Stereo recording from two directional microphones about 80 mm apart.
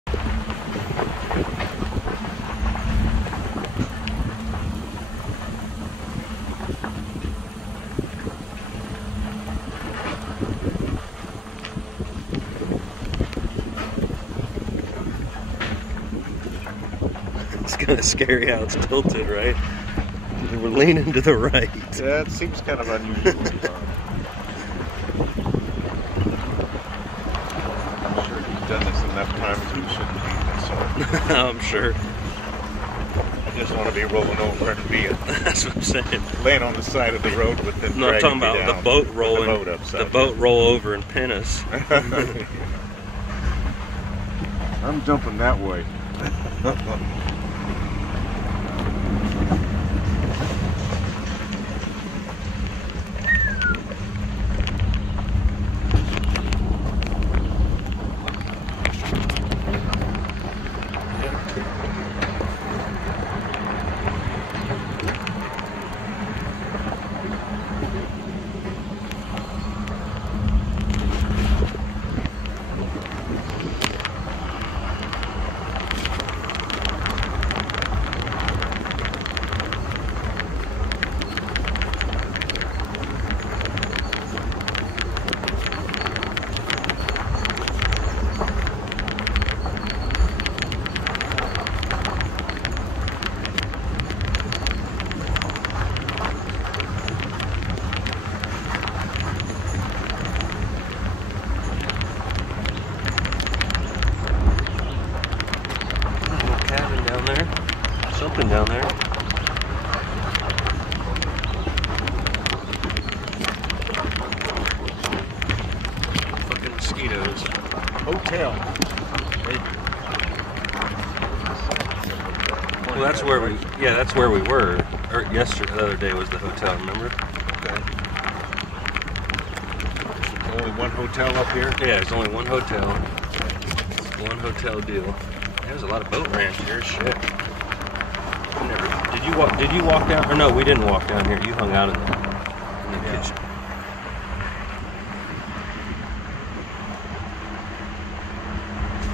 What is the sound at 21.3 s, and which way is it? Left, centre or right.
Speech, right.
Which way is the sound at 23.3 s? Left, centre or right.
Right.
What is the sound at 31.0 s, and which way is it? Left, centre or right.
Speech, centre.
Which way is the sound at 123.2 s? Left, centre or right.
Right.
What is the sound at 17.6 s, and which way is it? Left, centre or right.
Speech, right.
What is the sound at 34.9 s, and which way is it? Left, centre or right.
Speech, centre.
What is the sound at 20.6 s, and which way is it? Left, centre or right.
Speech, right.